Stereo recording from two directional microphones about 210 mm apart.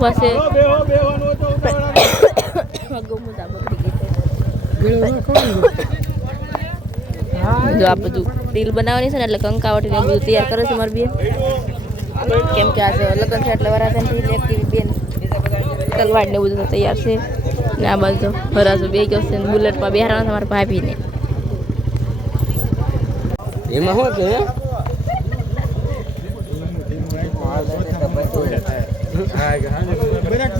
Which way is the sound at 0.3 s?
35° left (ahead or behind).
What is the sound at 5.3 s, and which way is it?
Speech, 15° right (ahead or behind).